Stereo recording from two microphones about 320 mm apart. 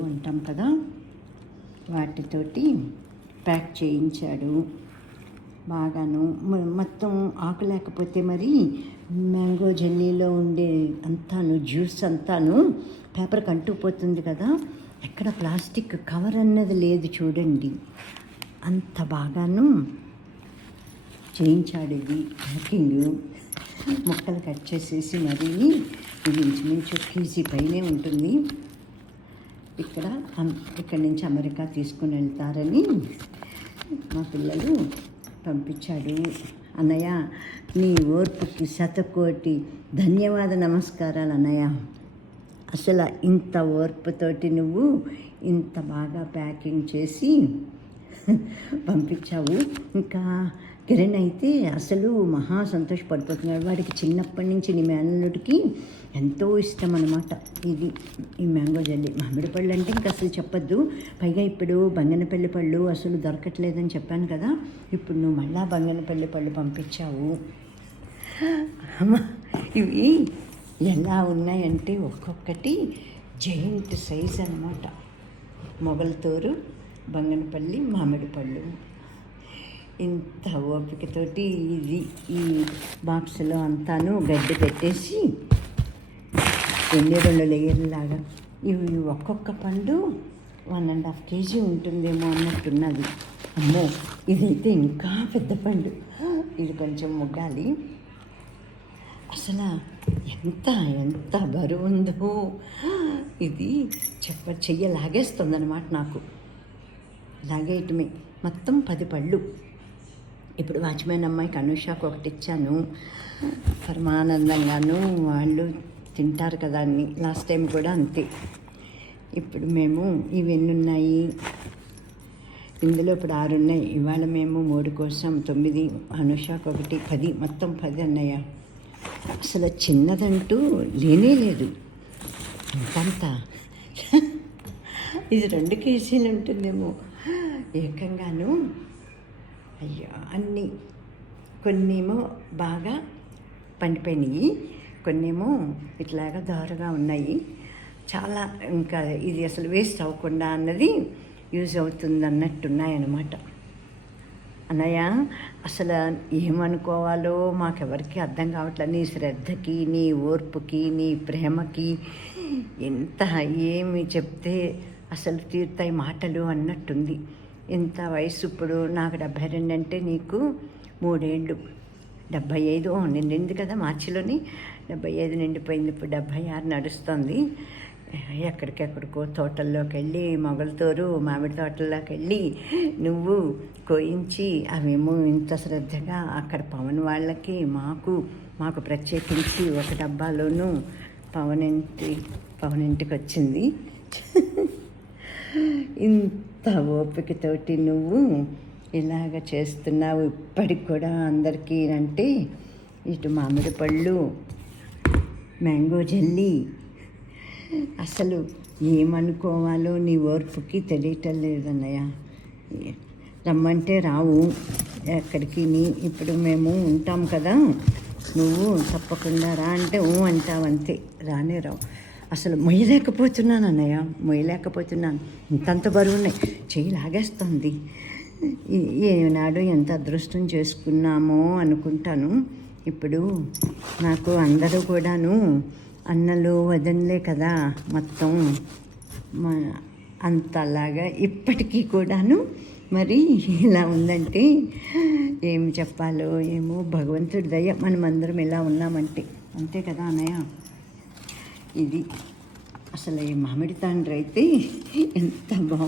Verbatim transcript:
ఉంటాం కదా, వాటితోటి ప్యాక్ చేయించాడు బాగాను. మొత్తం ఆకు లేకపోతే మరి మ్యాంగో జెల్లీలో ఉండే అంతాను జ్యూస్ అంతాను పేపర్కి అంటుకుపోతుంది కదా. ఎక్కడ ప్లాస్టిక్ కవర్ అన్నది లేదు చూడండి, అంత బాగాను చేయించాడు. ఇది ప్యాకింగ్ ముక్కలు కట్ చేసేసి మరీ ఇది ఇంచుమించు కేజీ పైనే ఉంటుంది. ఇక్కడ ఇక్కడి నుంచి అమెరికా తీసుకుని వెళ్తారని మా పిల్లలు పంపించాడు. అన్నయ్య నీ ఓర్పుకి శతకోటి ధన్యవాద నమస్కారాలు అన్నయ్య. అసలు ఇంత ఓర్పుతోటి నువ్వు ఇంత బాగా ప్యాకింగ్ చేసి పంపించావు. ఇంకా కిరణ్ అయితే అసలు మహా సంతోషపడిపోతున్నాడు. వాడికి చిన్నప్పటి నుంచి నీ మేనల్లుడికి ఎంతో ఇష్టం అన్నమాట ఇది ఈ మ్యాంగో జెల్లీ. మామిడి పళ్ళు అంటే ఇంకా అసలు చెప్పొద్దు. పైగా ఇప్పుడు బంగనపల్లి పళ్ళు అసలు దొరకట్లేదని చెప్పాను కదా, ఇప్పుడు నువ్వు మళ్ళా బంగనపల్లి పళ్ళు పంపించావు. ఇవి ఎలా ఉన్నాయంటే ఒక్కొక్కటి జైంట్ సైజ్ అన్నమాట. మొగల్తూరు, బంగనపల్లి, మామిడి పళ్ళు. ఇంత ఓపికతోటి ఇది ఈ బాక్స్లో అంతాను గడ్డి పెట్టేసి రెండు రెండు లేయర్లాగా ఇవి ఒక్కొక్క పండు వన్ అండ్ హాఫ్ కేజీ ఉంటుందేమో అన్నట్టున్నది. అమ్మో ఇదైతే ఇంకా పెద్ద పండు, ఇది కొంచెం ముగ్గాలి. అసలు ఎంత ఎంత బరువు ఉందో ఇది చెప్ప చెయ్య లాగేస్తుంది అన్నమాట నాకు. లాగేయటమే. మొత్తం పది పళ్ళు. ఇప్పుడు వాచ్మెన్ అమ్మాయికి అనుషాకు ఒకటి ఇచ్చాను. పరమానందంగాను వాళ్ళు తింటారు కదా అన్ని. లాస్ట్ టైం కూడా అంతే. ఇప్పుడు మేము ఇవి ఎన్ని ఉన్నాయి, ఇందులో ఇప్పుడు ఆరు ఉన్నాయి. ఇవాళ మేము మూడు కోసం తొమ్మిది, అనుషాకు ఒకటి, పది, మొత్తం పది అన్నయ్య. అసలు చిన్నదంటూ లేనే లేదు. ఇంకంతా ఇది రెండు కేజీలు ఉంటుందేమో ఏకంగాను. అయ్యో అన్నీ కొన్నేమో బాగా పండిపోయినాయి, కొన్నేమో ఇట్లాగా దారుగా ఉన్నాయి. చాలా ఇంకా ఇది అసలు వేస్ట్ అవ్వకుండా అన్నది యూజ్ అవుతుంది అన్నట్టున్నాయన్నమాట. అన్నయ్య అసలు ఏమనుకోవాలో మాకెవరికి అర్థం కావట్లేదు. నీ శ్రద్ధకి, నీ ఓర్పుకి, నీ ప్రేమకి ఎంత ఏమి చెప్తే అసలు తీరుతాయి మాటలు అన్నట్టుంది. ఇంత వయసు ఇప్పుడు నాకు డెబ్భై రెండు అంటే నీకు మూడేళ్ళు. డెబ్భై ఐదు నిండింది కదా మార్చిలోని, డెబ్భై ఐదు నిండిపోయింది. ఇప్పుడు డెబ్భై ఆరు నడుస్తుంది. ఎక్కడికెక్కడికో తోటల్లోకి వెళ్ళి, మొగలతోరు మామిడి తోటల్లోకి వెళ్ళి నువ్వు కోయించి అవేమో ఇంత శ్రద్ధగా అక్కడ పవన్ వాళ్ళకి మాకు మాకు ప్రత్యేకించి ఒక డబ్బాలోనూ పవన్ ఇంటి పవన్ ఇంటికి వచ్చింది. ఇంత ఓపికతోటి నువ్వు ఇలాగ చేస్తున్నావు ఇప్పటికి కూడా అందరికీ. అంటే ఇటు మామిడి పళ్ళు, మ్యాంగో జెల్లీ, అసలు ఏమనుకోవాలో నీ ఓర్పుకి తెలియటం లేదన్నయ్య. రమ్మంటే రావు ఎక్కడికి. నీ ఇప్పుడు మేము ఉంటాం కదా, నువ్వు తప్పకుండా రా అంటే ఊ అంటావు అంతే, రానే రావు. అసలు మొయ్యలేకపోతున్నాను అన్నయ్య, మొయ్యలేకపోతున్నాను. ఇంతంత బరువు ఉన్నాయి, చెయ్యి లాగేస్తుంది. ఏనాడు ఎంత అదృష్టం చేసుకున్నామో అనుకుంటాను. ఇప్పుడు నాకు అందరూ కూడాను అన్నలు వదనలే కదా మొత్తం. మా అంతలాగా ఇప్పటికీ కూడాను మరి ఇలా ఉందంటే ఏం చెప్పాలో ఏమో. భగవంతుడి దయ మనమందరం ఇలా ఉన్నామంటే అంతే కదా అన్నయ్య. ఇది అసలు ఈ మామిడి తాండ్రి అయితే ఎంత బాగుంది.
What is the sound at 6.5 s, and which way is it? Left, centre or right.
Speech, right.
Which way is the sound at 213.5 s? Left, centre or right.
Centre.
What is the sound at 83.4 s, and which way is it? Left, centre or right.
A woman's voice, centre.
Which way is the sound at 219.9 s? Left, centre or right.
Centre.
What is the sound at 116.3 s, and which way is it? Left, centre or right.
Speech, centre.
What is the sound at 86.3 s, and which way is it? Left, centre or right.
A woman's voice, centre.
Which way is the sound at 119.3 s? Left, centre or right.
Centre.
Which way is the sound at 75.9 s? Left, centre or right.
Right.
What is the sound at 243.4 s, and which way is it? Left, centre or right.
Speech, centre.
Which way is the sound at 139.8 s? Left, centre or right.
Right.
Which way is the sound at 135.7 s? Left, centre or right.
Right.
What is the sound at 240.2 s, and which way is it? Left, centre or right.
Speech, centre.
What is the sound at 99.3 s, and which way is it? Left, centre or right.
A woman's voice, centre.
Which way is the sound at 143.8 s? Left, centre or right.
Centre.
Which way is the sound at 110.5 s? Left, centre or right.
Centre.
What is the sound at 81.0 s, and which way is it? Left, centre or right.
A woman's voice, right.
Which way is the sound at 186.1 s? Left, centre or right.
Centre.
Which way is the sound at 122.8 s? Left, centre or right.
Centre.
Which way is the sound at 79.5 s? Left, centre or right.
Right.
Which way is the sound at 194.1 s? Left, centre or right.
Centre.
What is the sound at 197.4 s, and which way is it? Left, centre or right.
A woman's voice, centre.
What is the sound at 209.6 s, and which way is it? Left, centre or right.
Speech, centre.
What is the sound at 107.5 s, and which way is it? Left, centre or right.
A woman's voice, centre.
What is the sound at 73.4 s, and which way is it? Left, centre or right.
A woman's voice, right.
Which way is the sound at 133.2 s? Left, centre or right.
Centre.